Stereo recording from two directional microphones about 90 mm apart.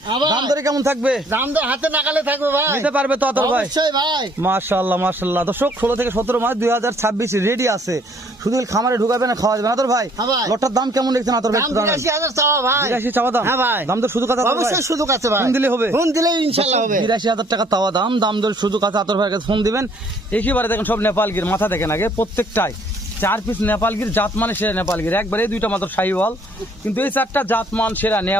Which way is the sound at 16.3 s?
90° right.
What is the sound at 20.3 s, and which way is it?
Speech, 15° left (ahead or behind).